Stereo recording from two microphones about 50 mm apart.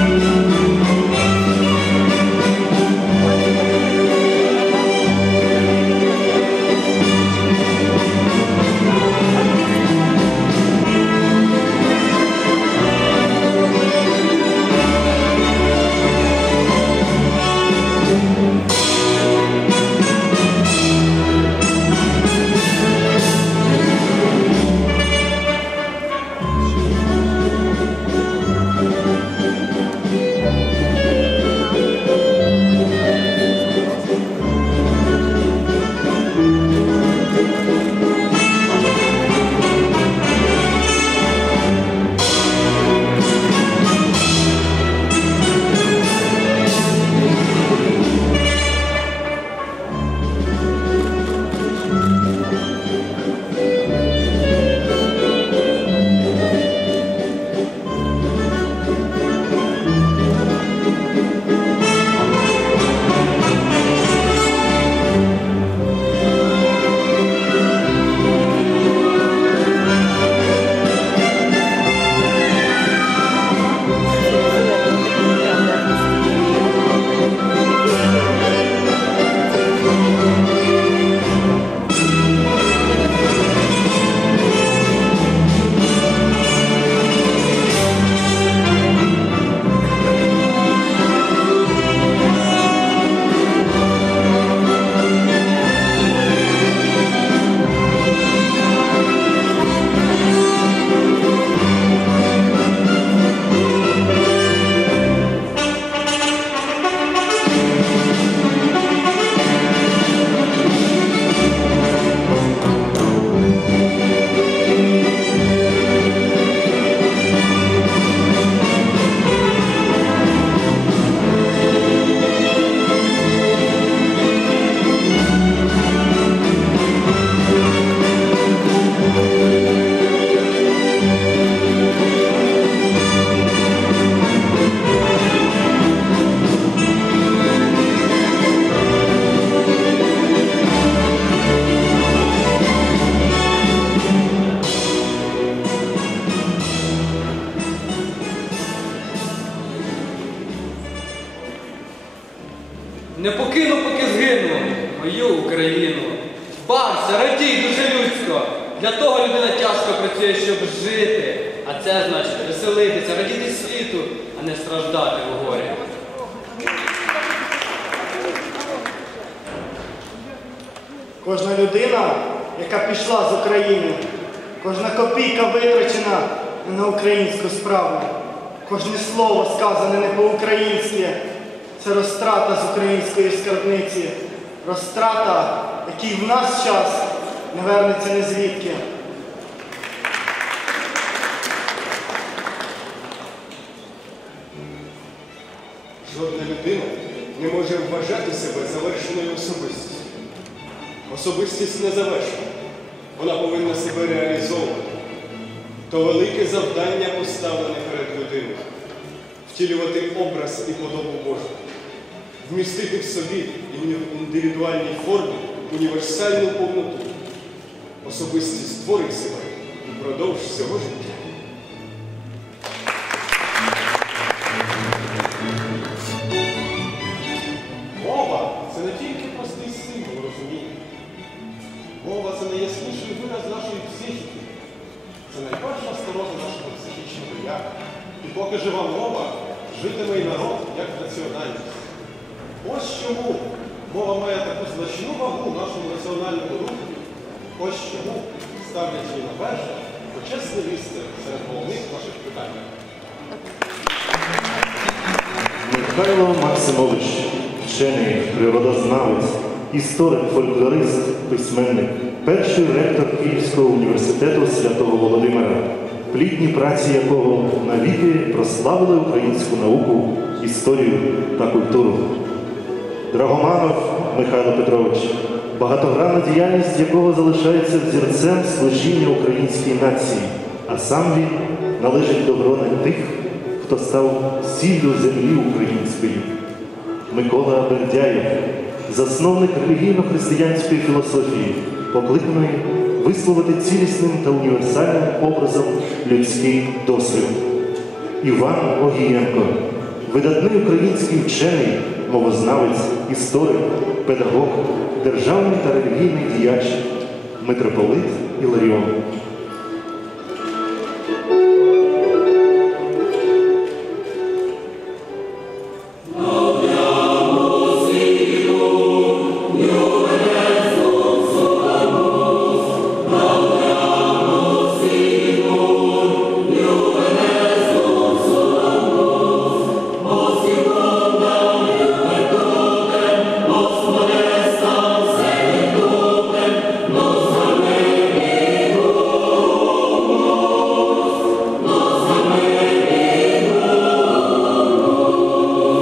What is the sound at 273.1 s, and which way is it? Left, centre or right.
A man's voice, centre.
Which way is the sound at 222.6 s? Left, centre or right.
Centre.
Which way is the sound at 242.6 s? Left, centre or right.
Centre.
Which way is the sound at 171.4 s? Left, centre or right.
Centre.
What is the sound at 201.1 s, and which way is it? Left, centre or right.
A man's voice, centre.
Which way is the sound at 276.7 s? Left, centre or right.
Centre.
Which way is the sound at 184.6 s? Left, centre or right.
Centre.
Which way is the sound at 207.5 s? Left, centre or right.
Centre.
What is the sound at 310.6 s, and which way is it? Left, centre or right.
Music, centre.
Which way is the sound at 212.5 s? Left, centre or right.
Centre.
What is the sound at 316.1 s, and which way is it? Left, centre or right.
Choir, centre.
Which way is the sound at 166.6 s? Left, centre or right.
Centre.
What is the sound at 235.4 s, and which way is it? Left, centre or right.
A man's voice, centre.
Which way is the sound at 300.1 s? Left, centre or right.
Centre.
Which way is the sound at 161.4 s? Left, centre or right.
Centre.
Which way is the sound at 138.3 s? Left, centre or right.
Centre.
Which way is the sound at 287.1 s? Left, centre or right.
Centre.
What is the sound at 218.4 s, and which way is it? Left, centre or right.
A man's voice, centre.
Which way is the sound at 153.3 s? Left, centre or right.
Centre.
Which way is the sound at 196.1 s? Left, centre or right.
Centre.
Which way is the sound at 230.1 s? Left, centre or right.
Centre.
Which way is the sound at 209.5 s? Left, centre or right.
Centre.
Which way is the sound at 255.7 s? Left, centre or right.
Centre.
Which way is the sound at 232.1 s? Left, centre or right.
Centre.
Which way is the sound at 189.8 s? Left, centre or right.
Centre.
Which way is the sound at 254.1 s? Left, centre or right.
Centre.